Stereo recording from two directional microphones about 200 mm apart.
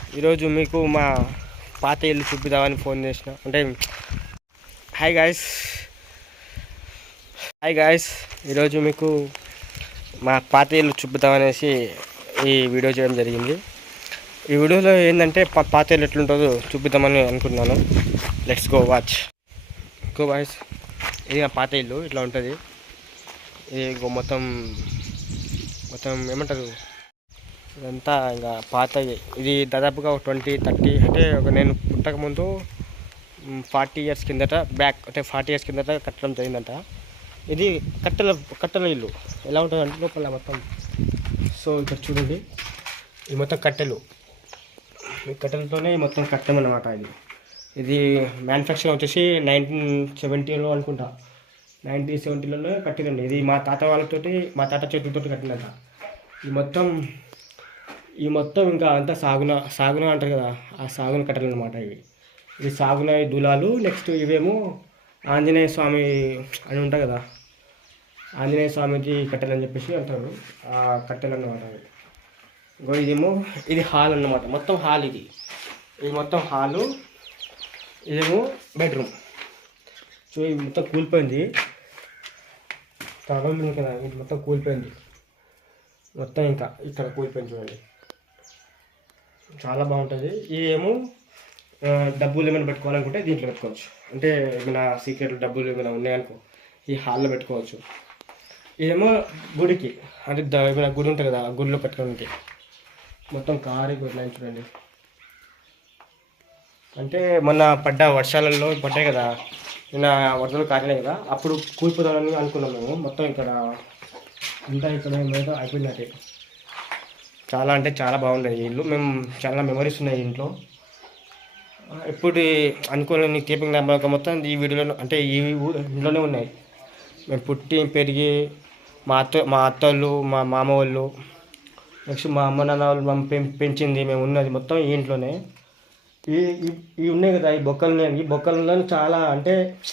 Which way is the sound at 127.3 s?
10° right (ahead or behind).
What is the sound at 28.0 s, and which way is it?
Speech, 25° left (ahead or behind).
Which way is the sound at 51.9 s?
45° right (ahead or behind).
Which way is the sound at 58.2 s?
35° right (ahead or behind).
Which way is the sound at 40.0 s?
50° right (ahead or behind).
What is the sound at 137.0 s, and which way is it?
Speech, 20° right (ahead or behind).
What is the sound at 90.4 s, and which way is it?
Speech, 30° right (ahead or behind).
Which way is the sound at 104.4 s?
55° right (ahead or behind).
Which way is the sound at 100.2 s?
25° right (ahead or behind).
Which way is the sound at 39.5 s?
30° right (ahead or behind).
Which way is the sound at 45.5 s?
30° right (ahead or behind).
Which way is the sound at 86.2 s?
35° right (ahead or behind).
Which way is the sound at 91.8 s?
40° right (ahead or behind).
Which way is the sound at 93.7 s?
45° right (ahead or behind).